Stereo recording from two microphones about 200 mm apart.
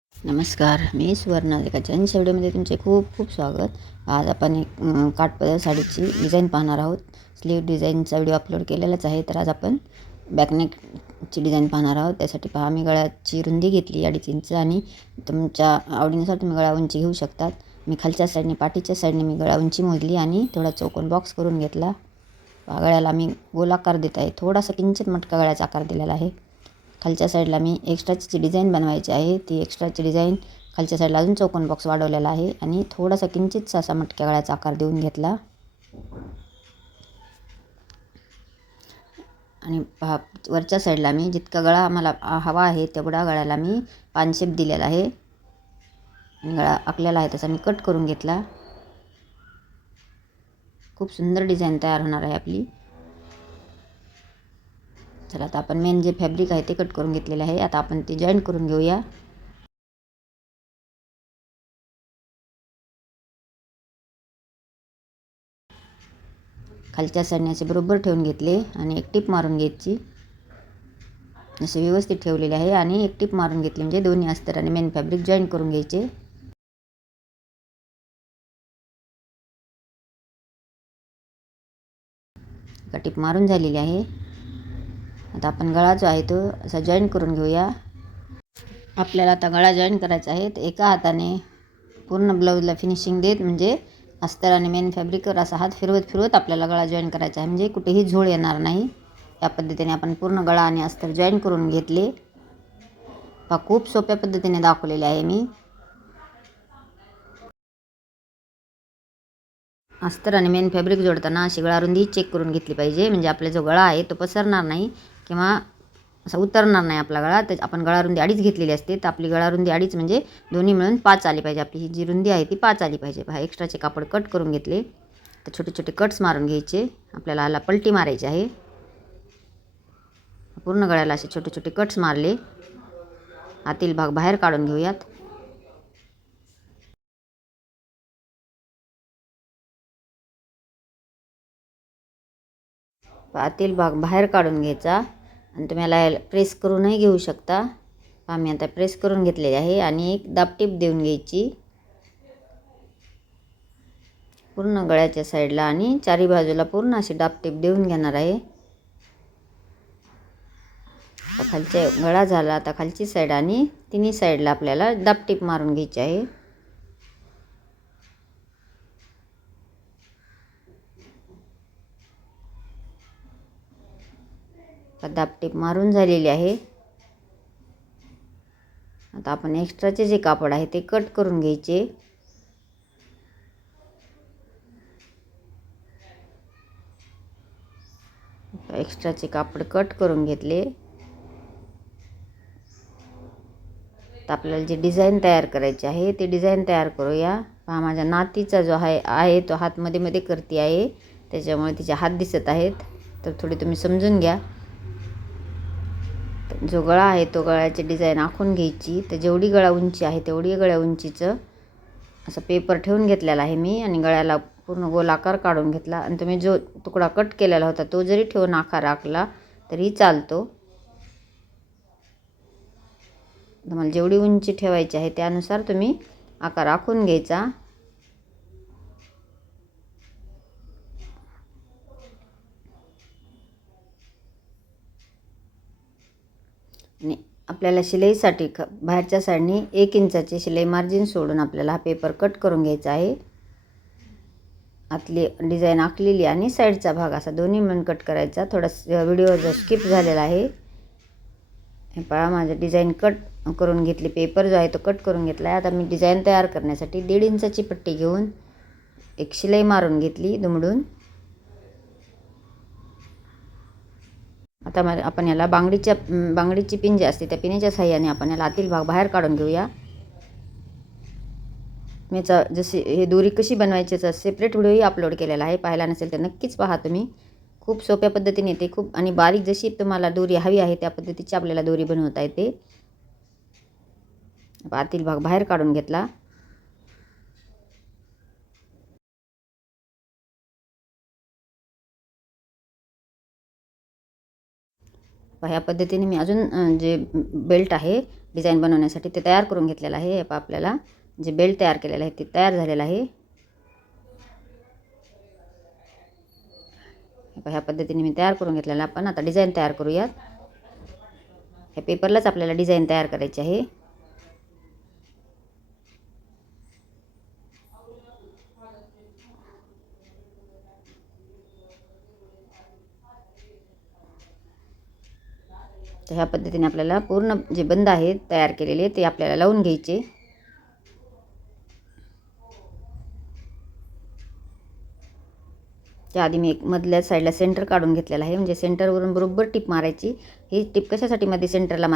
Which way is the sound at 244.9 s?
5° right (ahead or behind).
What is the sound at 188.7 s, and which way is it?
A woman's voice, 5° right (ahead or behind).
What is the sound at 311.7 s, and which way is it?
A woman's voice, 5° right (ahead or behind).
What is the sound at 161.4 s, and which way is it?
A woman's voice, centre (ahead or behind).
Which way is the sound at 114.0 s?
Centre (ahead or behind).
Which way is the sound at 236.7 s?
5° right (ahead or behind).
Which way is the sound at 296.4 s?
Centre (ahead or behind).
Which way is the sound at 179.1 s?
Centre (ahead or behind).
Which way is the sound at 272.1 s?
5° right (ahead or behind).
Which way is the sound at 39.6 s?
20° right (ahead or behind).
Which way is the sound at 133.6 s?
5° right (ahead or behind).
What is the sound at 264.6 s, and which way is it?
Speech, 5° right (ahead or behind).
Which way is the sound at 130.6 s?
5° right (ahead or behind).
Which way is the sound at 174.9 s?
Centre (ahead or behind).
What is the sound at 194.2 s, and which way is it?
A woman's voice, 5° right (ahead or behind).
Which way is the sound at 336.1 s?
5° right (ahead or behind).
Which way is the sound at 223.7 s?
Centre (ahead or behind).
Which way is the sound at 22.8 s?
25° right (ahead or behind).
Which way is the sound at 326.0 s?
5° right (ahead or behind).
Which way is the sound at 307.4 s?
Centre (ahead or behind).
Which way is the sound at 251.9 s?
5° right (ahead or behind).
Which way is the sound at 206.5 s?
5° right (ahead or behind).